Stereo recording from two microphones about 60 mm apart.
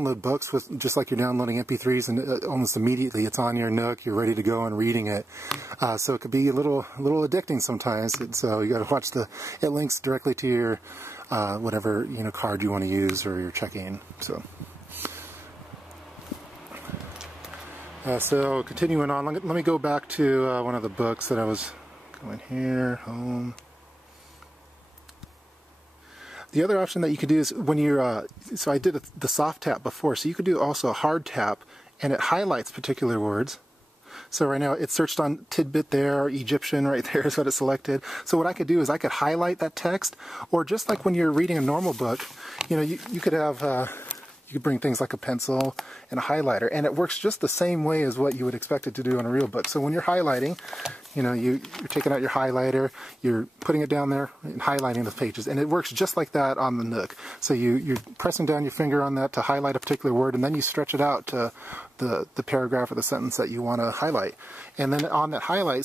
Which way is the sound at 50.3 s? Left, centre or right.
Centre.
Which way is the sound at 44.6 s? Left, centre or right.
Centre.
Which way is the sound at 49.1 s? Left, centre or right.
Centre.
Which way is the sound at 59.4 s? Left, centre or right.
Right.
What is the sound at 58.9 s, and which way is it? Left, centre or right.
Speech, centre.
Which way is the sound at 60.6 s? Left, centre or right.
Right.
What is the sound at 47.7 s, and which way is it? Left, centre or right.
Speech, centre.